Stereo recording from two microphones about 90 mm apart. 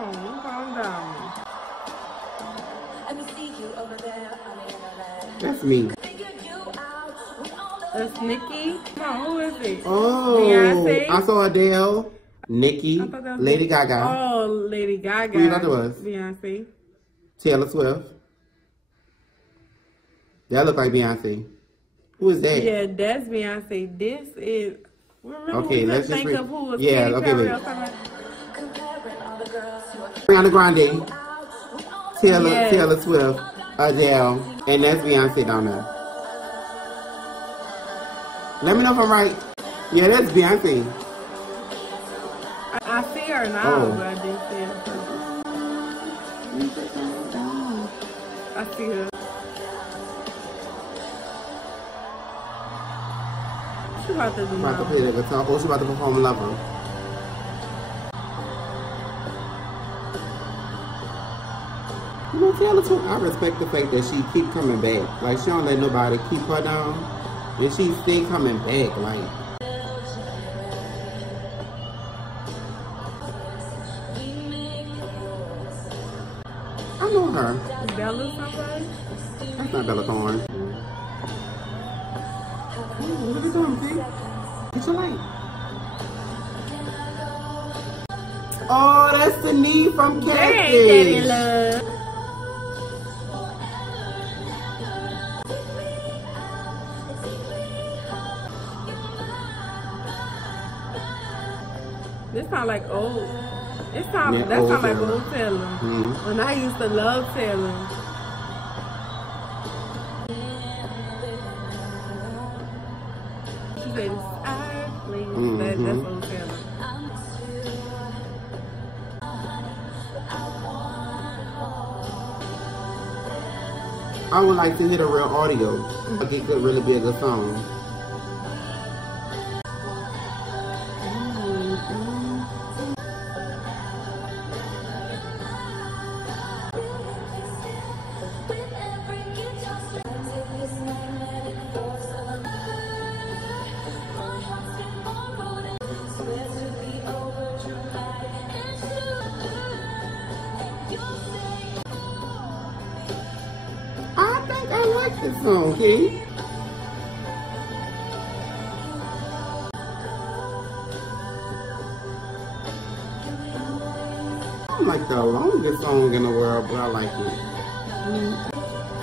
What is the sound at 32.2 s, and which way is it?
Speech, 40° right (ahead or behind).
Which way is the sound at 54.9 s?
50° right (ahead or behind).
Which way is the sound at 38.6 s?
45° right (ahead or behind).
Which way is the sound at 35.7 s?
15° left (ahead or behind).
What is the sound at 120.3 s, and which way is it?
Music, 15° left (ahead or behind).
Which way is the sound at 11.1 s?
45° right (ahead or behind).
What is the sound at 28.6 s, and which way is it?
Music, 15° left (ahead or behind).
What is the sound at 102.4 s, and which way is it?
A woman's voice, 15° left (ahead or behind).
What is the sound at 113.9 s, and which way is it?
Music, 15° left (ahead or behind).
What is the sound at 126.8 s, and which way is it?
Speech, 50° right (ahead or behind).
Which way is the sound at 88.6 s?
45° right (ahead or behind).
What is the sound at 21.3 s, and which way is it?
Speech, 45° right (ahead or behind).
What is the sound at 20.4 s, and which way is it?
Speech, 50° right (ahead or behind).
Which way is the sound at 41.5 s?
15° left (ahead or behind).